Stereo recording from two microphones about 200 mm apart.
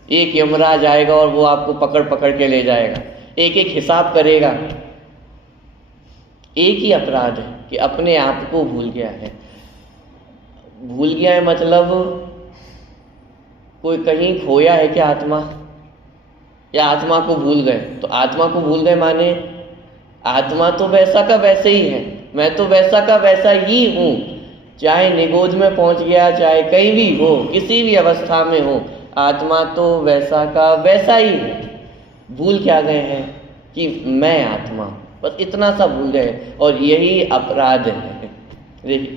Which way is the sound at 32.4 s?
20° right (ahead or behind).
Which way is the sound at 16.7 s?
25° right (ahead or behind).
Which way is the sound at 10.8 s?
20° right (ahead or behind).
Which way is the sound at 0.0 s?
25° right (ahead or behind).